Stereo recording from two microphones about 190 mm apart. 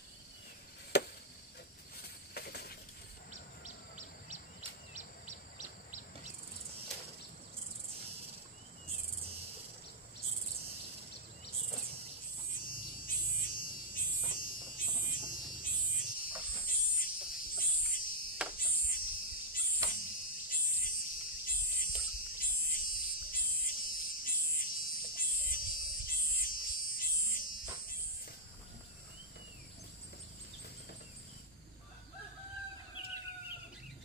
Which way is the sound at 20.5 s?
45° left (ahead or behind).